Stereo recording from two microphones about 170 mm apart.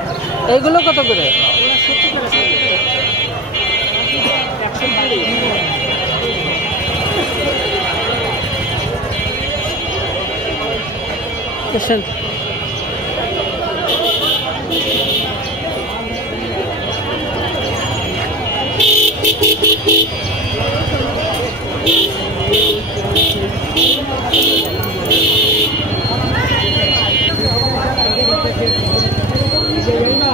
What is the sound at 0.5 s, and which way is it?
Speech, 30° left (ahead or behind).